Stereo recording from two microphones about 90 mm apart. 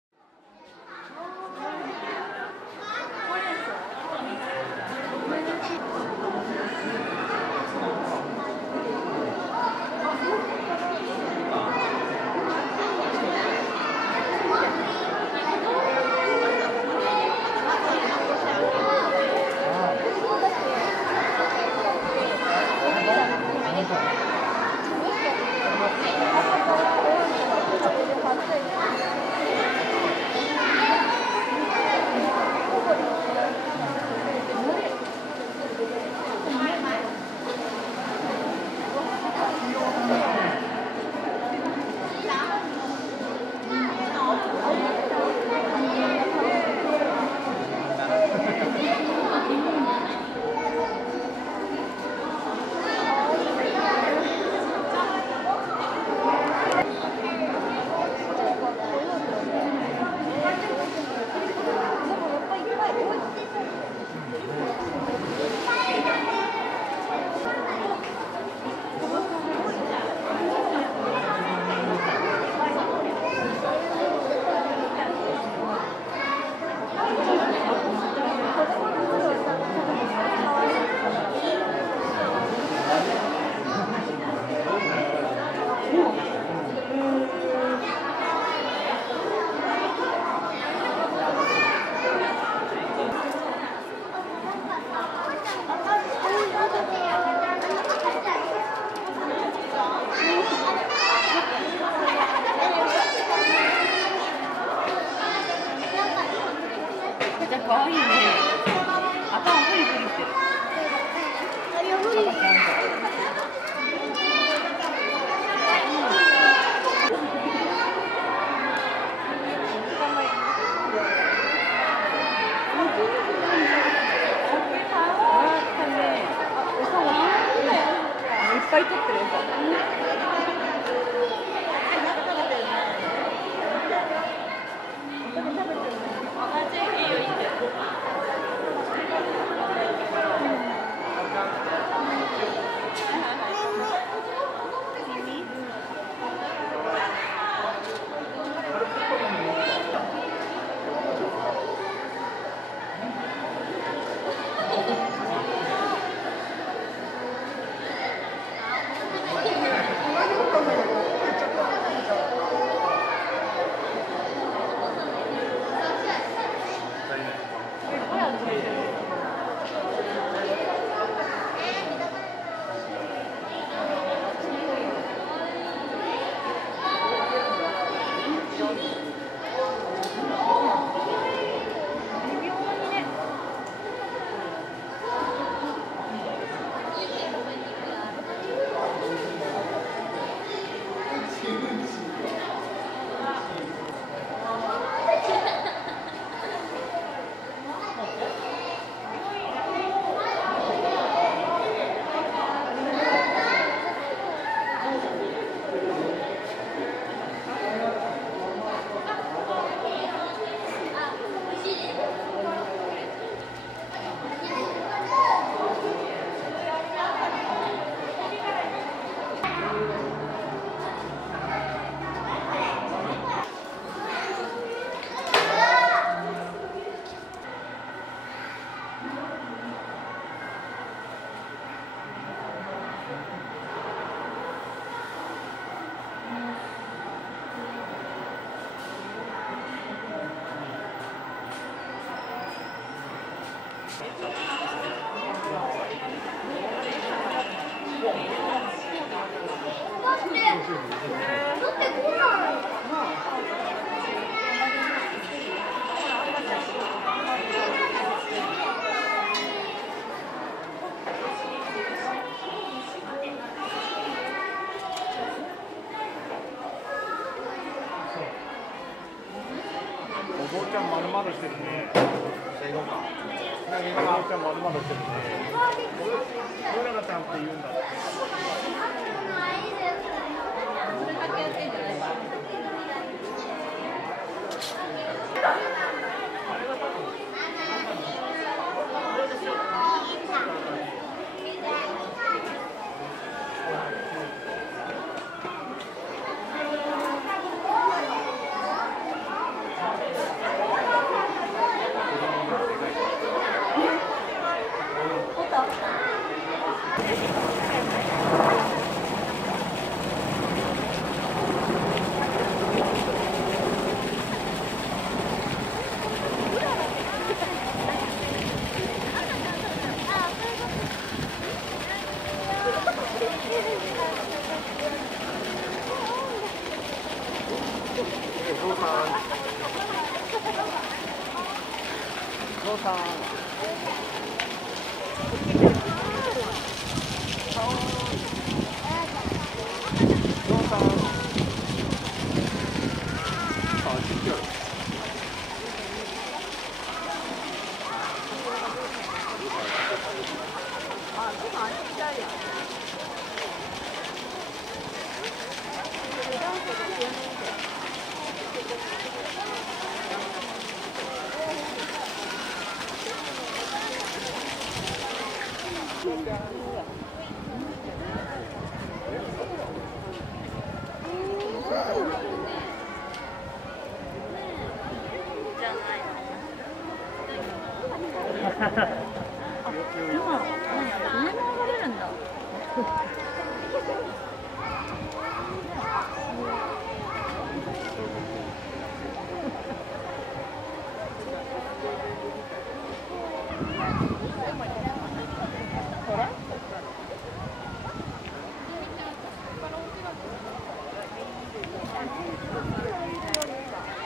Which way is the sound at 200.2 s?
10° left (ahead or behind).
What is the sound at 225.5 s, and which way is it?
Children playing, 10° right (ahead or behind).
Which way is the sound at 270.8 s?
10° left (ahead or behind).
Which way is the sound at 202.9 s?
10° left (ahead or behind).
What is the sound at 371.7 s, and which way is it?
Chatter, 25° left (ahead or behind).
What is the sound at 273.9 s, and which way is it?
Speech, 15° left (ahead or behind).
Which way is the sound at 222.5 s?
15° right (ahead or behind).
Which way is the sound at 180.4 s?
10° left (ahead or behind).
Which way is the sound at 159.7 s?
5° left (ahead or behind).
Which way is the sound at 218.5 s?
5° left (ahead or behind).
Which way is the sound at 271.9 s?
5° left (ahead or behind).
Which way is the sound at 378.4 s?
20° left (ahead or behind).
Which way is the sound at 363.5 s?
Centre (ahead or behind).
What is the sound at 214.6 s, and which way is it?
Children playing, 10° left (ahead or behind).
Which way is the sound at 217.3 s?
5° left (ahead or behind).